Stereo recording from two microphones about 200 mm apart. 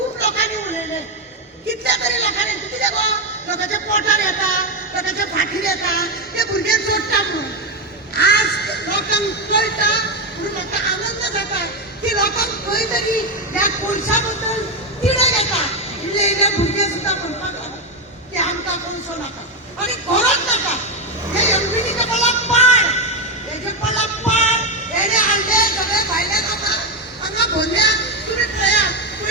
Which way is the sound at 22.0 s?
35° left (ahead or behind).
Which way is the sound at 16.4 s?
35° left (ahead or behind).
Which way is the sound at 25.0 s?
40° left (ahead or behind).